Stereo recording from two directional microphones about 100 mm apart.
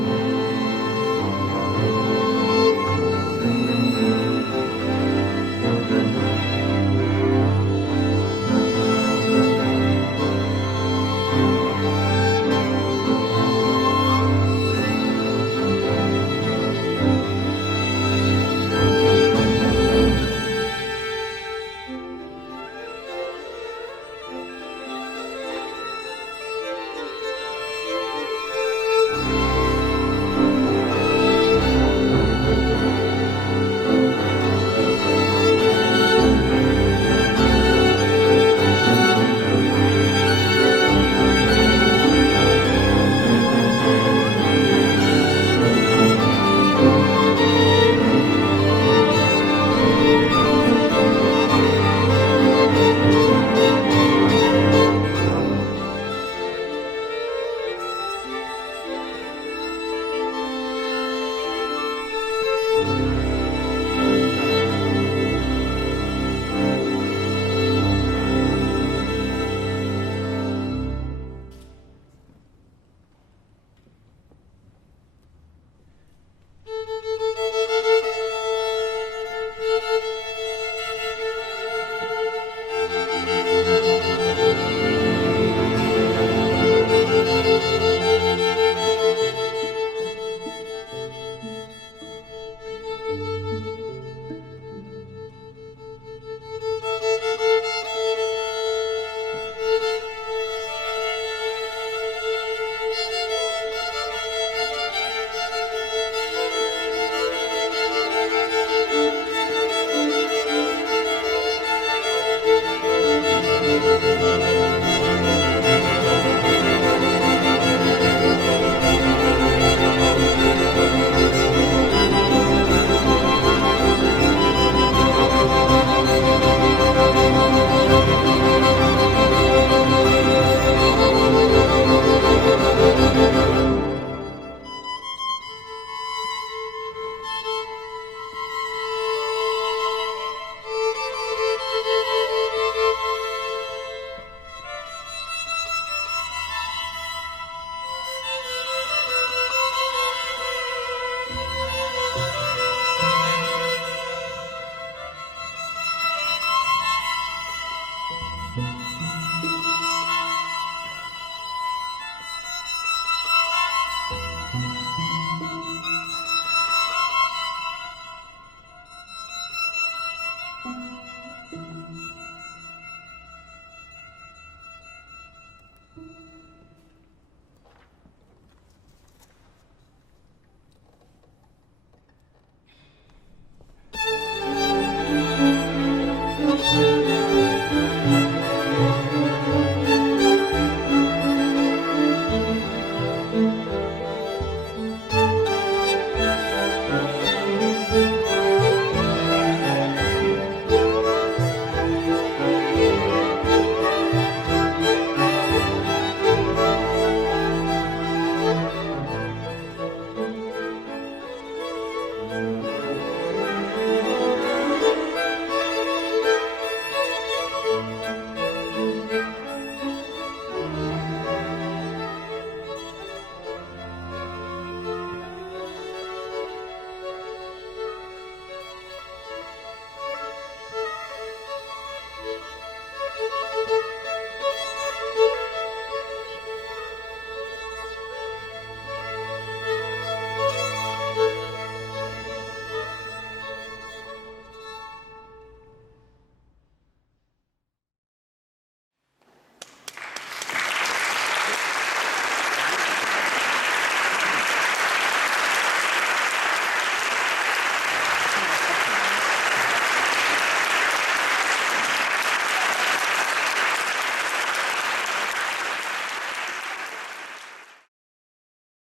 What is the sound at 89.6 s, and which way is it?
Music, 50° left (ahead or behind).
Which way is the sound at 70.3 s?
35° right (ahead or behind).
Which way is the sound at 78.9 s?
35° left (ahead or behind).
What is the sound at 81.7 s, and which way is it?
Music, 40° left (ahead or behind).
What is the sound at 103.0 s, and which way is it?
Music, 45° left (ahead or behind).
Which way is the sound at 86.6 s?
45° left (ahead or behind).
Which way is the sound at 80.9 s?
15° left (ahead or behind).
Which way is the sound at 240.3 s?
45° left (ahead or behind).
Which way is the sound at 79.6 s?
50° left (ahead or behind).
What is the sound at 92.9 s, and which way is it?
Music, 45° left (ahead or behind).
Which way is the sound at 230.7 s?
35° left (ahead or behind).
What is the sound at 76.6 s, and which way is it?
Music, 45° left (ahead or behind).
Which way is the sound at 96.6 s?
45° left (ahead or behind).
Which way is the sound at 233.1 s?
45° left (ahead or behind).